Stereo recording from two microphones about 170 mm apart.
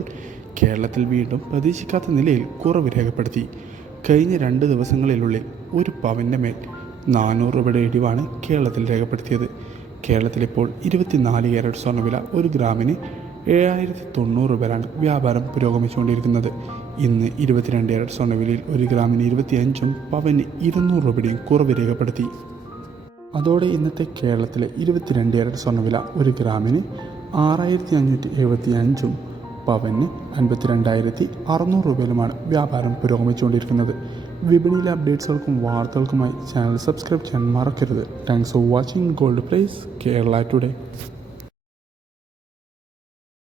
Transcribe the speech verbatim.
കേരളത്തിൽ വീണ്ടും പ്രതീക്ഷിക്കാത്ത നിലയിൽ കുറവ് രേഖപ്പെടുത്തി. കഴിഞ്ഞ രണ്ട് ദിവസങ്ങളിലുള്ളിൽ ഒരു പവൻ്റെ മേൽ നാനൂറ് രൂപയുടെ ഇടിവാണ് കേരളത്തിൽ രേഖപ്പെടുത്തിയത്. കേരളത്തിലിപ്പോൾ ഇരുപത്തിനാല് ക്യാരറ്റ് സ്വർണ്ണവില ഒരു ഗ്രാമിന് ഏഴായിരത്തി തൊണ്ണൂറ് രൂപയാണ് വ്യാപാരം പുരോഗമിച്ചുകൊണ്ടിരിക്കുന്നത്. ഇന്ന് ഇരുപത്തിരണ്ട് ക്യാരറ്റ് സ്വർണ്ണവിലയിൽ ഒരു ഗ്രാമിന് ഇരുപത്തിയഞ്ചും പവന് ഇരുന്നൂറ് രൂപയുടെയും കുറവ് രേഖപ്പെടുത്തി. അതോടെ ഇന്നത്തെ കേരളത്തിലെ ഇരുപത്തിരണ്ട് ക്യാരറ്റ് സ്വർണ്ണവില ഒരു ഗ്രാമിന് ആറായിരത്തി അഞ്ഞൂറ്റി എഴുപത്തി അഞ്ചും പവന് അൻപത്തിരണ്ടായിരത്തി അറുന്നൂറ് രൂപയിലുമാണ് വ്യാപാരം പുരോഗമിച്ചുകൊണ്ടിരിക്കുന്നത്. വിപണിയിലെ അപ്ഡേറ്റ്സുകൾക്കും വാർത്തകൾക്കുമായി ചാനൽ സബ്സ്ക്രൈബ് ചെയ്യാൻ മറക്കരുത്. Thanks for watching gold price Kerala today.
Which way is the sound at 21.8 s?
45° right (ahead or behind).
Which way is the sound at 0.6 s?
50° right (ahead or behind).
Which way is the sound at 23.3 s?
30° right (ahead or behind).